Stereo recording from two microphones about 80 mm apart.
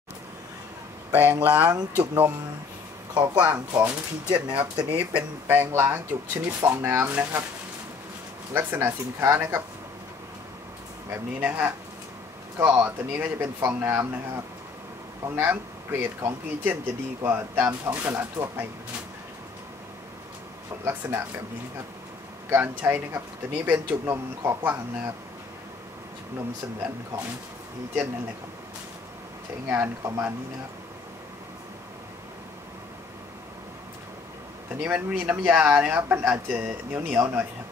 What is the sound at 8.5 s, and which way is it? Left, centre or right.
Speech, right.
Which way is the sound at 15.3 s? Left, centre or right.
Right.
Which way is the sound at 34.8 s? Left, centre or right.
Centre.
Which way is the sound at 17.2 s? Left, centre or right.
Right.